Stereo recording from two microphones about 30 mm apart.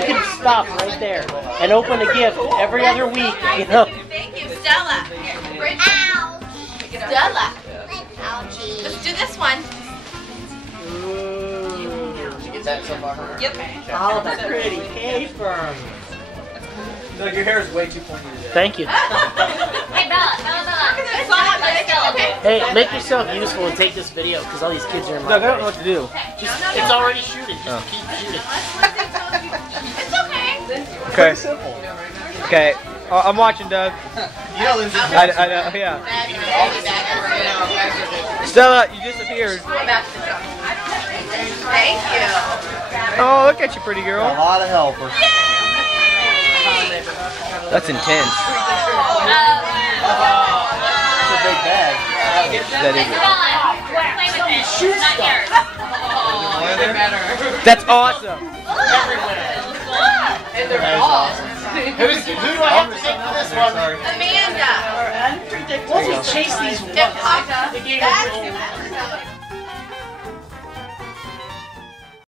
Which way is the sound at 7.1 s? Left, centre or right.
Centre.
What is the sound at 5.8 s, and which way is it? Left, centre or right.
Music, right.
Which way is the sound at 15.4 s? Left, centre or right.
Left.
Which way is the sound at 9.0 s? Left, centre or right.
Centre.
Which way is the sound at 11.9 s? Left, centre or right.
Left.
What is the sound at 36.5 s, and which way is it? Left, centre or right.
Chatter, centre.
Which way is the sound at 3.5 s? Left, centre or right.
Centre.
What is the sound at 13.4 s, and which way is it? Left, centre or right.
A man's voice, left.